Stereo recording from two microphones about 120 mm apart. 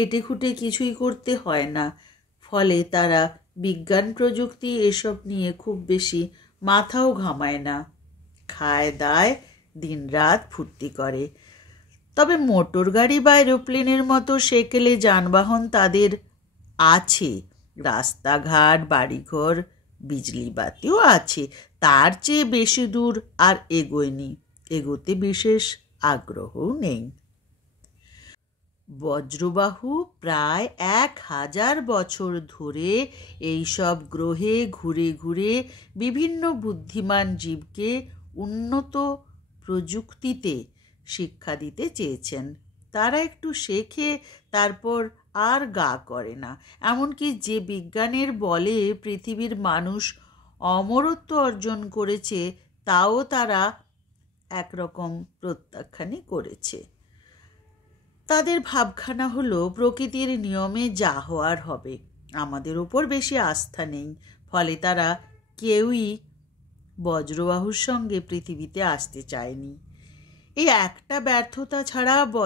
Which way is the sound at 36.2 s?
35° left (ahead or behind).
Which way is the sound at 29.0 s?
35° left (ahead or behind).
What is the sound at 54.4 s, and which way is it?
Speech, 40° left (ahead or behind).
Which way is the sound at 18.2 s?
40° left (ahead or behind).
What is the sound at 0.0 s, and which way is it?
Speech, 40° left (ahead or behind).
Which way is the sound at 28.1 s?
35° left (ahead or behind).